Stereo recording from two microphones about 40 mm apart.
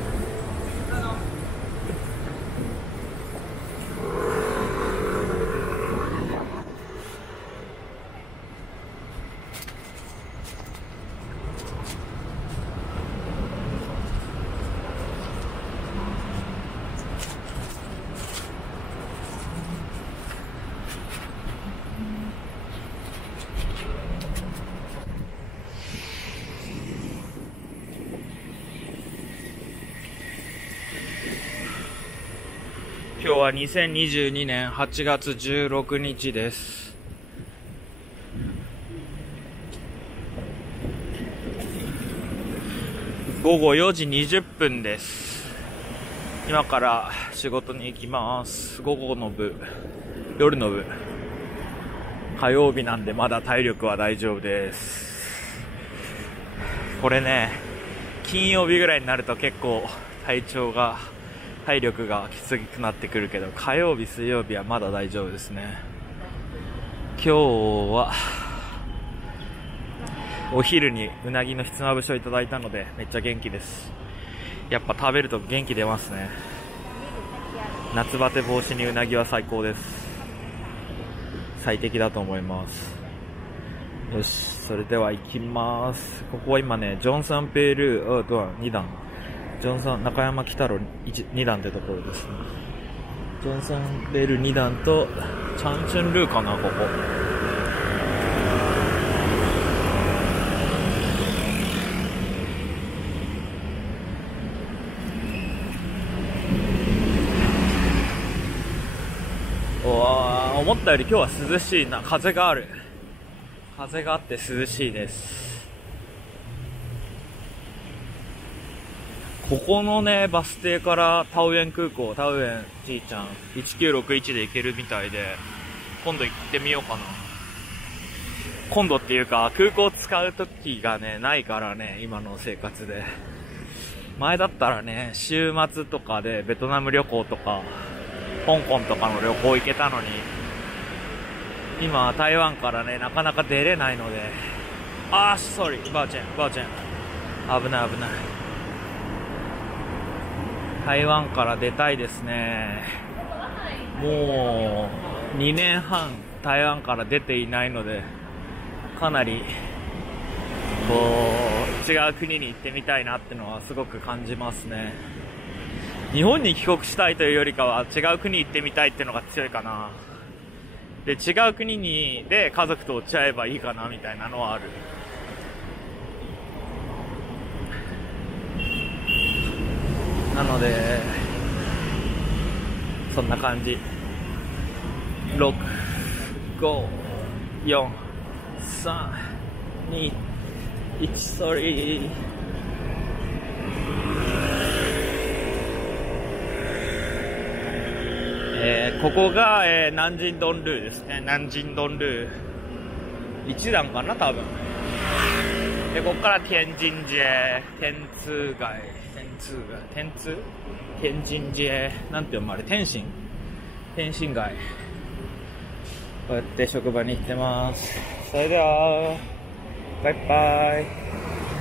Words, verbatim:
今日はにせんにじゅうにねんはちがつじゅうろくにちです。ごごよじにじゅっぷんです。今から仕事に行きます。午後の部、夜の部。火曜日なんでまだ体力は大丈夫です。これね、金曜日ぐらいになると結構体調が体力がきつくなってくるけど、火曜日水曜日はまだ大丈夫ですね。今日はお昼にうなぎのひつまぶしをいただいたのでめっちゃ元気です。やっぱ食べると元気出ますね。夏バテ防止にうなぎは最高です。最適だと思います。よし、それでは行きます。ここは今ね、ジョンサンペールードアにだん、ジョンサン中山北路にだんってところですね。ジョンサンペールにだんとチャンチュンルーかな、ここ。おー、思ったより今日は涼しいな。風がある。風があって涼しいです。ここのね、バス停からタウエン空港、タウエンちーちゃんいちきゅうろくいちで行けるみたいで、今度行ってみようかな。今度っていうか、空港使う時がね、ないからね、今の生活で。前だったらね、週末とかでベトナム旅行とか、香港とかの旅行行けたのに、今は台湾からね、なかなか出れないので、あー、ソーリー、バーチェン、バーチェン。危ない危ない。台湾から出たいですね。もうにねんはん台湾から出ていないので、かなりこう違う国に行ってみたいなってのはすごく感じますね。日本に帰国したいというよりかは違う国に行ってみたいっていうのが強いかな。で、違う国にで家族と落ち合えばいいかなみたいなのはある。なのでそんな感じ。ろく、ご、よん、さん、に、いち、ソリー。えー、ここが、えー、南京ドンルーですね。南京ドンルーいちだんかな、多分。で、ここから天津街、天通街、天通街、天通天津街、なんて読まれ、天津天津街。こうやって職場に行ってます。それでは、バイバイ。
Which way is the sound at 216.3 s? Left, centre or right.
Left.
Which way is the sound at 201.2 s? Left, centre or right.
Left.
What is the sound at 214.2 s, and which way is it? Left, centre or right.
A man's voice, left.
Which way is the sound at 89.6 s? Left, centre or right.
Left.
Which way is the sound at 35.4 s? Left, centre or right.
Left.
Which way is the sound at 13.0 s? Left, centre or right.
Centre.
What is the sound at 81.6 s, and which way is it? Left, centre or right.
Speech, left.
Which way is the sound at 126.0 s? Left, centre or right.
Left.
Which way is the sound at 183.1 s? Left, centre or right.
Left.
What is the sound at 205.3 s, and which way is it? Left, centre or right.
Vehicle, right.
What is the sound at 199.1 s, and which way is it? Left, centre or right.
A man's voice, left.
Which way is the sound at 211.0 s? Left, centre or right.
Left.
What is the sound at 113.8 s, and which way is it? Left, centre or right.
Speech, left.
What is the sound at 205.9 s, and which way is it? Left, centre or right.
Speech, left.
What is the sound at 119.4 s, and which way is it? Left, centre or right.
Speech, left.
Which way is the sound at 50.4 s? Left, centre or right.
Left.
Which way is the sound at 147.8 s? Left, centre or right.
Left.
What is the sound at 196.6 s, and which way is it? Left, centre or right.
Vehicle, right.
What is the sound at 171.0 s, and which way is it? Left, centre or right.
Speech, left.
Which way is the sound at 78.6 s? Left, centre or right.
Left.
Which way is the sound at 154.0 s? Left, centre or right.
Left.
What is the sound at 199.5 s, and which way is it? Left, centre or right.
A man's voice, left.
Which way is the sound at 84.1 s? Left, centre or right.
Left.